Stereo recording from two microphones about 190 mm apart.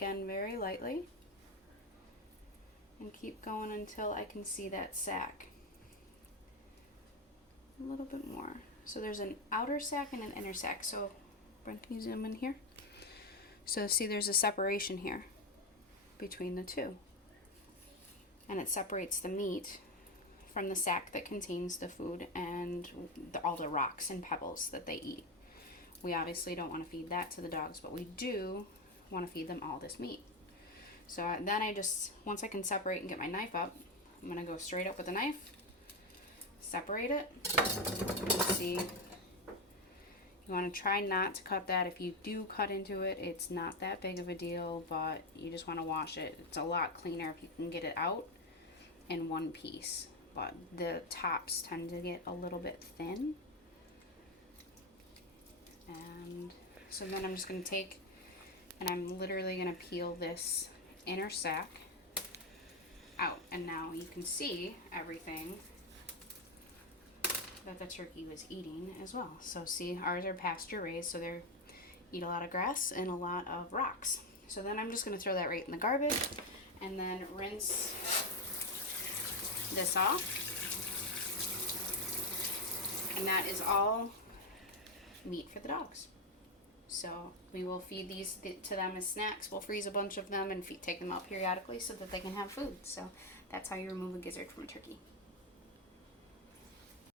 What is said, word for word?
Again, very lightly. And keep going until I can see that sack. A little bit more. So there's an outer sack and an inner sack. So, Brent, can you zoom in here? So see, there's a separation here between the two. And it separates the meat from the sack that contains the food and the, all the rocks and pebbles that they eat. We obviously don't want to feed that to the dogs, but we do want to feed them all this meat. So I, then I just, once I can separate and get my knife up, I'm going to go straight up with a knife, separate it, and see. You want to try not to cut that. If you do cut into it, it's not that big of a deal, but you just want to wash it. It's a lot cleaner if you can get it out in one piece. But the tops tend to get a little bit thin. And so then I'm just going to take, and I'm literally going to peel this inner sack out. And now you can see everything that the turkey was eating as well. So see, ours are pasture raised, so they eat a lot of grass and a lot of rocks. So then I'm just going to throw that right in the garbage and then rinse this off. And that is all meat for the dogs. So we will feed these to them as snacks. We'll freeze a bunch of them and feed, take them out periodically so that they can have food. So that's how you remove a gizzard from a turkey.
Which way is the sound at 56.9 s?
55° left (ahead or behind).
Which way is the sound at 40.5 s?
50° left (ahead or behind).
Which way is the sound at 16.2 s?
50° left (ahead or behind).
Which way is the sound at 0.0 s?
55° left (ahead or behind).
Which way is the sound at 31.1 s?
45° left (ahead or behind).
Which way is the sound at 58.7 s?
55° left (ahead or behind).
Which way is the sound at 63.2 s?
50° left (ahead or behind).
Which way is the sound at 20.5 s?
45° left (ahead or behind).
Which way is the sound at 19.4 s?
45° left (ahead or behind).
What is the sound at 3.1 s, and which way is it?
Speech, 45° left (ahead or behind).